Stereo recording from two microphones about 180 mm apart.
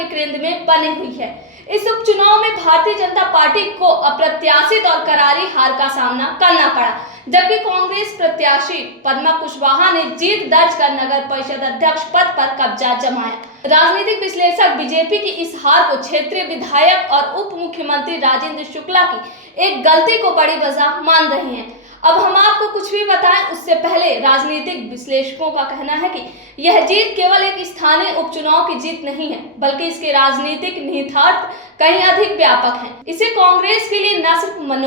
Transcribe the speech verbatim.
केंद्र में बनी हुई है। इस उपचुनाव में भारतीय जनता पार्टी को अप्रत्याशित और करारी हार का सामना करना पड़ा, जबकि कांग्रेस प्रत्याशी पद्मा कुशवाहा ने जीत दर्ज कर नगर परिषद अध्यक्ष पद पर कब्जा जमाया। राजनीतिक विश्लेषक बीजेपी की इस हार को क्षेत्रीय विधायक और उप मुख्यमंत्री राजेंद्र शुक्ला की एक गलती को बड़ी वजह मान रहे हैं। अब हम आपको कुछ भी बताएं उससे पहले राजनीतिक विश्लेषकों का कहना है कि यह जीत केवल एक स्थानीय उपचुनाव की जीत नहीं है, बल्कि इसके राजनीतिक निहितार्थ कहीं अधिक व्यापक हैं। इसे कांग्रेस के लिए न सिर्फ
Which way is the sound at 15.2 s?
40° right (ahead or behind).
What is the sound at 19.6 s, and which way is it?
A woman's voice, 40° right (ahead or behind).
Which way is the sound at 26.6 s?
40° right (ahead or behind).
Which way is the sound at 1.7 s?
40° right (ahead or behind).